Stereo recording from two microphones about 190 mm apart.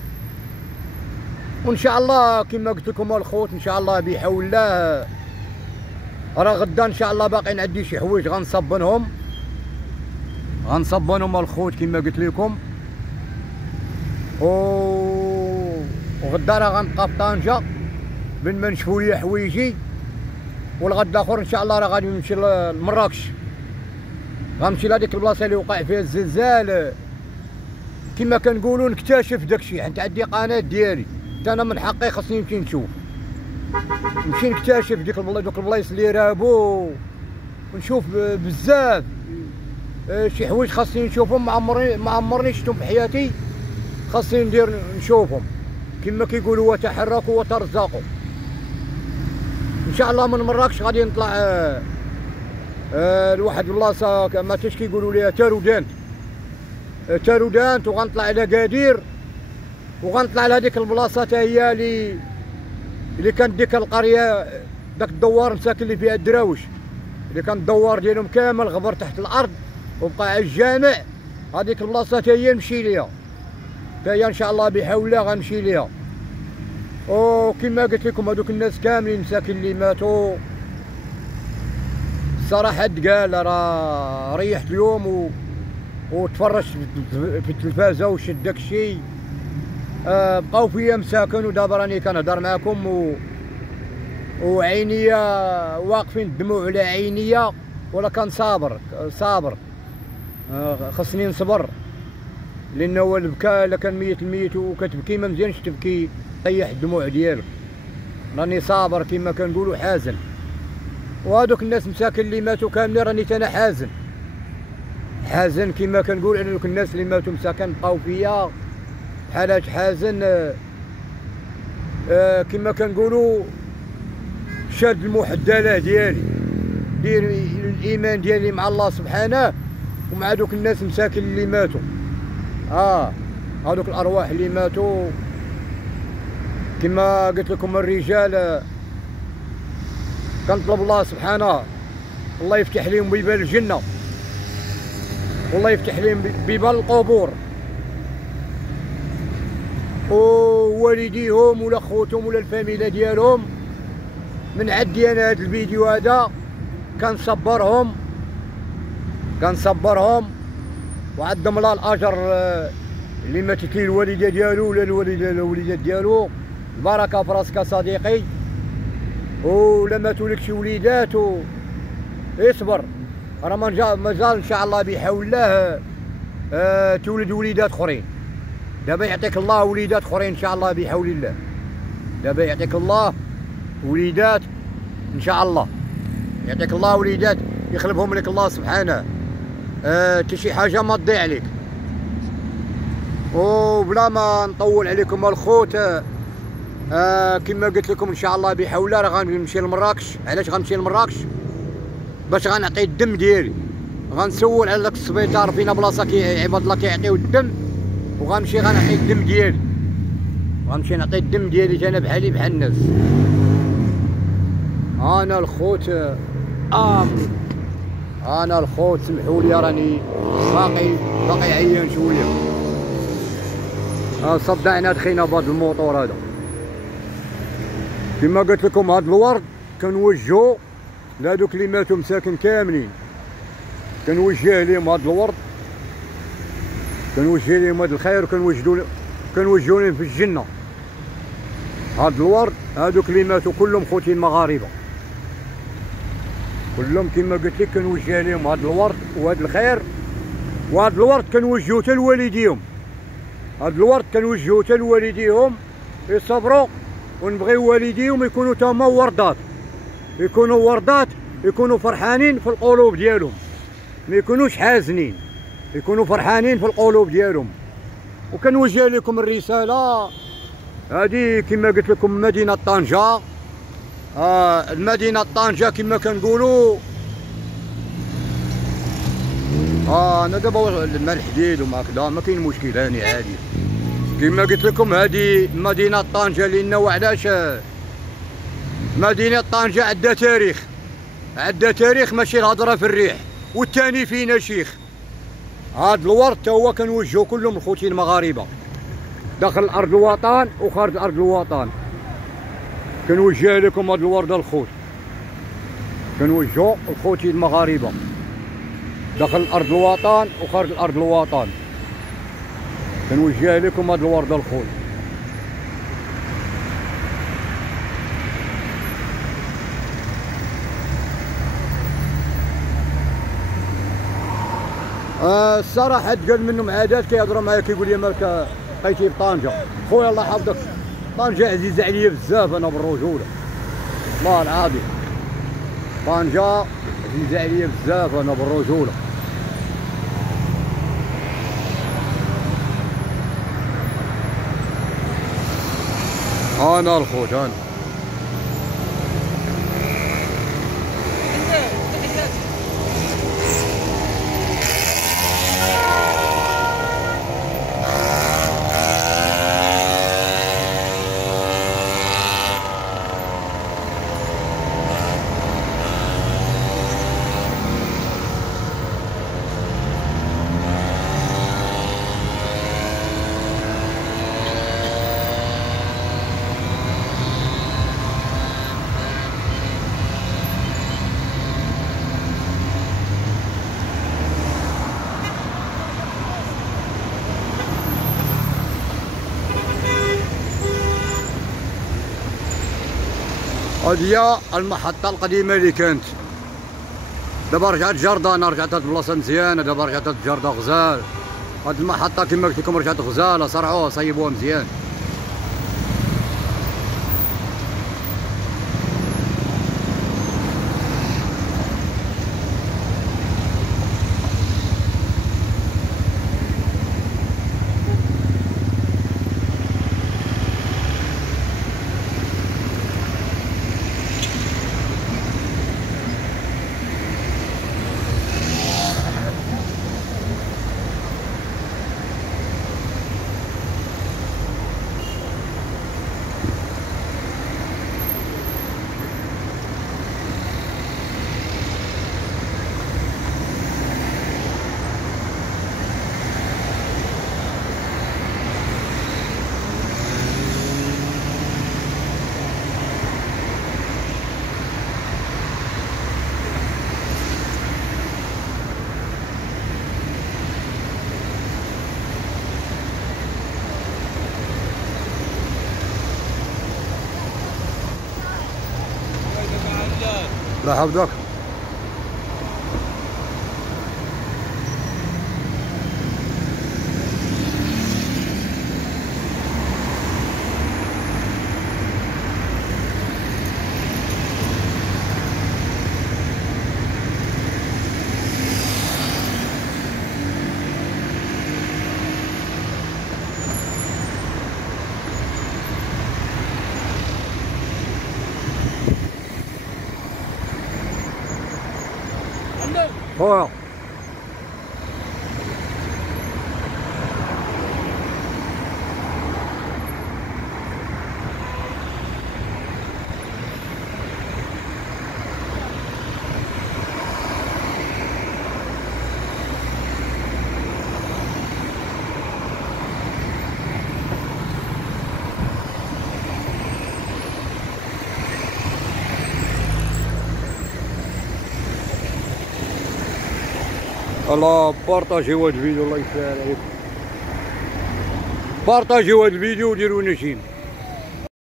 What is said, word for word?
وان شاء الله كما قلت لكم الخوت ان شاء الله بحول الله راه غدا ان شاء الله باقيين عندي شي حوايج غنصبنهم غنصبنهم الخوت كما قلت لكم، و وغدا راه غنبقى في طنجة من ما نشوفوا لي حوايجي، والغد الاخر ان شاء الله راه غادي نمشي لمراكش، غنمشي لهاديك البلاصه اللي وقع فيها الزلزال كما كنقولوا نكتشف داكشي، حيت عندي قناه ديالي حتى انا من حقي خاصني نمشي نشوف، نمشي نكتشف ديك دوك البلايص اللي رابو ونشوف بزاف شي حوايج خاصني نشوفهم ما عمرني ما عمرني شفتهم في حياتي، خاصني ندير نشوفهم كما كيقولوا وتحركوا وترزقوا. ان شاء الله من مراكش غادي نطلع آه آه لواحد البلاصه كما تاش كيقولوا ليها تارودانت آه تارودانت، وغنطلع على قادير، وغنطلع لهاديك البلاصه حتى هي اللي اللي كانت ديك القريه داك الدوار مساكن اللي فيها الدراوش اللي كان الدوار ديالهم كامل غبر تحت الارض وبقى على الجامع، هذيك البلاصه حتى هي نمشي ليها حتى هي ان شاء الله بحول الله غنمشي ليها. وكما قلت لكم هذوك الناس كاملين مساكن اللي ماتوا الصراحه تقال راه ريحت اليوم و... وتفرجت في التلفازه وشد داكشي آه بقاو فيا مساكن، ودابا راني كنهضر معكم و... وعينيا واقفين الدموع على عينيا، ولا كان صابر صابر آه خصني نصبر، لانه هو البكاء الا كان ميت الميت وكتبكي ما مزيانش تبكي طيح الدموع ديالك، راني صابر كما كنقولوا حازن، وهذوك الناس مساكن اللي ماتوا كاملين راني انا حازن حازن كما كنقول على دوك الناس اللي ماتوا مساكن بقاو فيا حالات حازن آه آه كما كنقولوا شاد المحدله ديالي، دير الايمان ديالي مع الله سبحانه ومع دوك الناس مساكن اللي ماتوا اه هذوك الارواح اللي ماتوا كما قلت لكم الرجال كنطلب الله سبحانه الله يفتح لهم بيبان الجنه والله يفتح لهم بيبان القبور، ووالديهم ولا خوتهم ولا الفاميله ديالهم. من عندي انا هذا الفيديو هذا كنصبرهم كنصبرهم وعندهم الله الاجر اللي ماتت ليه الوالده ديالو ولا الوالده الوليدات ديالو، البركه في راسك صديقي، ولا ماتوا لك شي وليدات و اصبر راه مازال ان شاء الله بحول الله آه تولد وليدات اخرين، دابا يعطيك الله وليدات اخرين ان شاء الله بحول الله، دابا يعطيك الله وليدات ان شاء الله، يعطيك الله وليدات يخلفهم لك الله سبحانه آه شي حاجه ما تضيع عليك. وبلا ما نطول عليكم الخوت آه كما قلت لكم ان شاء الله بحول الله راه غنمشي لمراكش. علاش غنمشي لمراكش؟ باش غنعطي الدم ديالي، غنسول على داك السبيطار فينا بلاصه كي عباد الله كيعطيو الدم، وغنمشي غنعطي الدم ديالي، غنمشي نعطي الدم ديالي انا بحالي بحال الناس. انا الخوت اه انا الخوت سمحوا لي راني باقي باقي عيان شويه اه صدعنا دخينا بهذا الموطور هذا. كما قلت لكم هذا الورد كنوجهو لهادوك اللي ماتوا مساكن كاملين، كنوجه لهم هذا الورد، كنوجه لهم هذا الخير، وكنوجدوا كنوجهو لهم في الجنه هذا الورد. هادوك اللي ماتوا كلهم خوتي المغاربه كلهم كما قلت لك كنوجه لهم هذا الورد وهذا الخير، وهذا الورد كنوجهو حتى لوالديهم، هذا الورد كنوجهو حتى لوالديهم يصبروا، ونبغيو والديهم يكونوا تما وردات، يكونوا وردات، يكونوا فرحانين في القلوب ديالهم، ما يكونوش حازنين، يكونوا فرحانين في القلوب ديالهم. وكنوجه لكم الرساله هذه كما قلت لكم مدينه طنجة آه المدينة طنجة كما كنقولوا. اه انا دابا الماء الحديد وما كدا ما كاين مشكل هاني عادي كما قلت لكم. هذه مدينة طنجة لأن وعلاش مدينة طنجة عندها تاريخ، عندها تاريخ ماشي الهضرة في الريح. والثاني فينا شيخ هاد الورد تا هو كنوجهو كلهم لخوتي المغاربة داخل أرض الوطن وخارج أرض الوطن. كنوجه لكم هاد الورد الخوت، كنوجهو لخوتي المغاربة داخل أرض الوطن وخارج أرض الوطن. كنوجه لكم هاد الورد الخوت. آه الصراحة تقال منهم عادات كيهضروا معايا كيقول لي مالك بقيتي بطنجة. خويا الله يحفظك، طنجة عزيزة عليا بزاف أنا بالرجولة والله العظيم. طنجة عزيزة عليا بزاف أنا بالرجولة. أنا الخوت أنا هذه هي المحطة القديمة اللي كانت. دابا رجعت جردة، أنا رجعت هاد البلاصة مزيانة، دابا رجعت هاد جردة غزال. هاد المحطة كما قلت لكم رجعت غزالة، صرعوها صيبوها مزيان. الله يحفظك. خويا الله بارطاجيو هاد الفيديو، الله يسهل عليكم، بارطاجيو هاد الفيديو وديروا لنا شي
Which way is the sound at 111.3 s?
5° left (ahead or behind).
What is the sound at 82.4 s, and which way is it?
Speech, 5° left (ahead or behind).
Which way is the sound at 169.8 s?
10° left (ahead or behind).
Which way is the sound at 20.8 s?
5° left (ahead or behind).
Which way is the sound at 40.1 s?
5° left (ahead or behind).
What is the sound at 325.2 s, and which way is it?
Speech, 25° left (ahead or behind).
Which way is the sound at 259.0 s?
10° left (ahead or behind).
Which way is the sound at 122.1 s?
Centre (ahead or behind).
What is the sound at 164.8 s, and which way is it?
Speech, 5° left (ahead or behind).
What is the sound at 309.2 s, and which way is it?
Speech, 5° left (ahead or behind).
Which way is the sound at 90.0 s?
5° left (ahead or behind).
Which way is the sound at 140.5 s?
5° left (ahead or behind).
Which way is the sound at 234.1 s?
20° left (ahead or behind).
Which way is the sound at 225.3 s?
20° left (ahead or behind).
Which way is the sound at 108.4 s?
5° left (ahead or behind).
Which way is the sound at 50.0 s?
5° left (ahead or behind).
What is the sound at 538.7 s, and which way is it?
Speech, 5° right (ahead or behind).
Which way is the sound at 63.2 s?
5° left (ahead or behind).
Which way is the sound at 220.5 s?
20° right (ahead or behind).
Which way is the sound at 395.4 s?
10° right (ahead or behind).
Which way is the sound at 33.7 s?
25° right (ahead or behind).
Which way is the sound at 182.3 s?
5° left (ahead or behind).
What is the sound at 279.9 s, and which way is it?
Speech, 15° left (ahead or behind).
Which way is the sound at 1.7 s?
5° left (ahead or behind).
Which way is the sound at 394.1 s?
Centre (ahead or behind).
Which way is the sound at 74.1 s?
5° left (ahead or behind).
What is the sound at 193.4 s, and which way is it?
Speech, centre (ahead or behind).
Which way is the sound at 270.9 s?
5° right (ahead or behind).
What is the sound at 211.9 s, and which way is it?
Speech, 5° left (ahead or behind).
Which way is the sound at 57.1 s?
5° left (ahead or behind).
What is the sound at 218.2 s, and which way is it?
Speech, 15° right (ahead or behind).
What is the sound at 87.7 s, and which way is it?
Speech, 5° left (ahead or behind).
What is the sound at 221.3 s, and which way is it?
Speech, 15° right (ahead or behind).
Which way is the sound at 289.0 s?
5° left (ahead or behind).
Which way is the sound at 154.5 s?
5° left (ahead or behind).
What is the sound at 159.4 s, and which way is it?
Speech, 5° left (ahead or behind).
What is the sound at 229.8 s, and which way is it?
Speech, 10° left (ahead or behind).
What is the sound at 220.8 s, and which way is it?
Speech, 40° right (ahead or behind).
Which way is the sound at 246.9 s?
5° left (ahead or behind).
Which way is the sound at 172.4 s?
10° left (ahead or behind).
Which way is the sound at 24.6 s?
5° left (ahead or behind).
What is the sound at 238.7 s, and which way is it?
Speech, 5° left (ahead or behind).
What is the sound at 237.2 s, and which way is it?
Speech, 20° left (ahead or behind).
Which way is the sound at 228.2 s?
10° left (ahead or behind).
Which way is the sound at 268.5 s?
25° right (ahead or behind).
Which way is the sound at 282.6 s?
10° left (ahead or behind).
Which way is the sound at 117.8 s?
10° left (ahead or behind).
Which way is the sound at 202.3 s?
Centre (ahead or behind).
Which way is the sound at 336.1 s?
15° left (ahead or behind).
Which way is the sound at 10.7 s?
Centre (ahead or behind).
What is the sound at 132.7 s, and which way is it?
Speech, 5° left (ahead or behind).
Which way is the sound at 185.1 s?
5° right (ahead or behind).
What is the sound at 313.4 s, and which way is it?
Speech, 10° right (ahead or behind).